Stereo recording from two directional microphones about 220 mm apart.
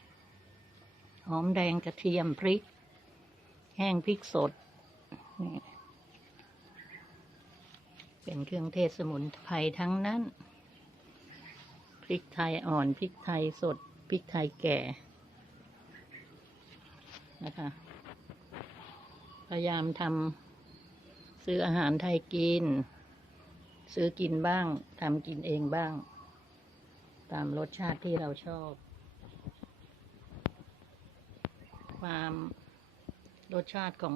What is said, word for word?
หอมแดงกระเทียมพริกแห้งพริกสดนี่เป็นเครื่องเทศสมุนไพรทั้งนั้นพริกไทยอ่อนพริกไทยสดพริกไทยแก่นะคะพยายามทำซื้ออาหารไทยกินซื้อกินบ้างทำกินเองบ้างตามรสชาติที่เราชอบความรสชาติของ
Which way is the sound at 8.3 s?
5° right (ahead or behind).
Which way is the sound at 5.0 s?
10° right (ahead or behind).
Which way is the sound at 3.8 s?
Centre (ahead or behind).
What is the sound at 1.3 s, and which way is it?
A woman's voice, 5° right (ahead or behind).